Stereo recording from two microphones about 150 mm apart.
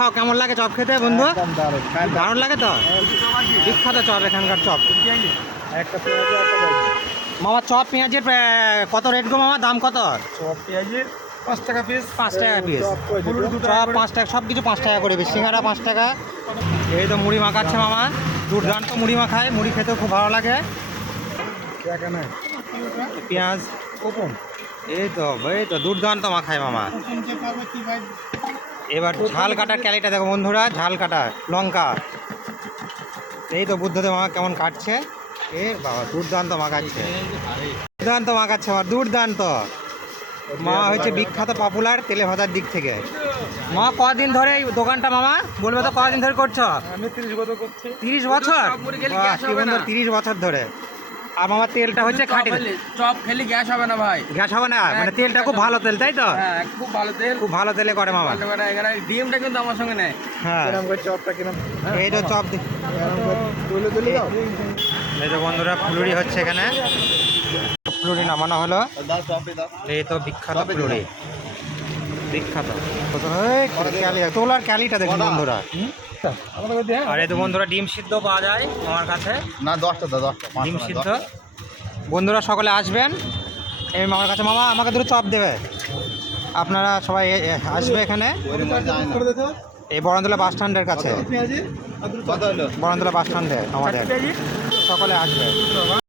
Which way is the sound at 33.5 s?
20° left (ahead or behind).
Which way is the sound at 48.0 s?
20° left (ahead or behind).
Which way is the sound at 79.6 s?
10° left (ahead or behind).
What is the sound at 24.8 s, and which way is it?
Speech, 15° left (ahead or behind).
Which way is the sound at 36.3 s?
20° left (ahead or behind).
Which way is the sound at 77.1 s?
5° left (ahead or behind).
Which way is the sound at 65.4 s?
Centre (ahead or behind).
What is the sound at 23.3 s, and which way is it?
Speech, 15° left (ahead or behind).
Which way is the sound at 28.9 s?
10° left (ahead or behind).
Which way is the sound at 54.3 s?
15° left (ahead or behind).